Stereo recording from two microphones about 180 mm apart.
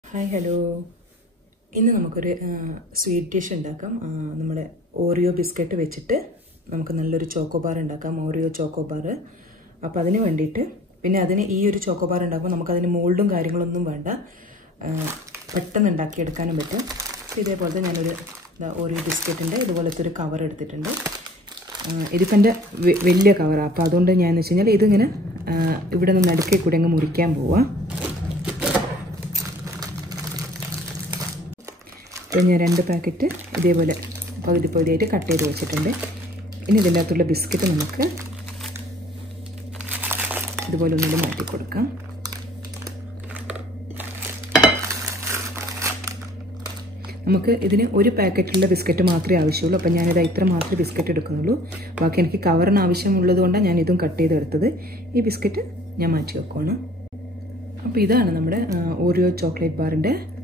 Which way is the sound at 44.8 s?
15° right (ahead or behind).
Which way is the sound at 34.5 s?
60° right (ahead or behind).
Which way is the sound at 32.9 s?
55° right (ahead or behind).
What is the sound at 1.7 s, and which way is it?
A woman's voice, 50° right (ahead or behind).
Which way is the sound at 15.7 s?
45° right (ahead or behind).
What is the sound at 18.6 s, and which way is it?
A woman's voice, 40° right (ahead or behind).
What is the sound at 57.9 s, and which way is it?
A woman's voice, 60° right (ahead or behind).